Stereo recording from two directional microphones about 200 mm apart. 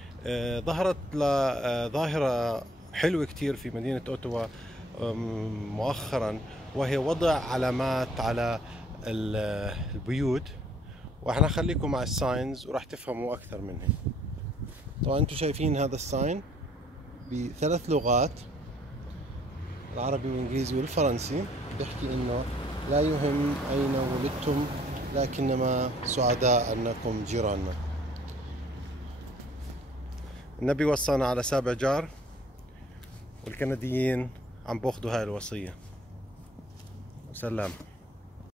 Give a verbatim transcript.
ظهرت ظاهرة حلوة كتير في مدينة أوتوا مؤخرا، وهي وضع علامات على البيوت، واحنا خليكم مع الساينز وراح تفهموا أكثر منه. طبعا انتم شايفين هذا الساين بثلاث لغات، العربي والإنجليزي والفرنسي، بيحكي إنه لا يهم أين ولدتم لكنما سعداء أنكم جيراننا. النبي وصانا على سابع جار، والكنديين عم باخذوا هاي الوصية. وسلام.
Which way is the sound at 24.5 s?
30° right (ahead or behind).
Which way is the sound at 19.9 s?
30° right (ahead or behind).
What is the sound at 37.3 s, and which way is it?
A man's voice, 10° left (ahead or behind).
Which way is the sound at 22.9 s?
30° right (ahead or behind).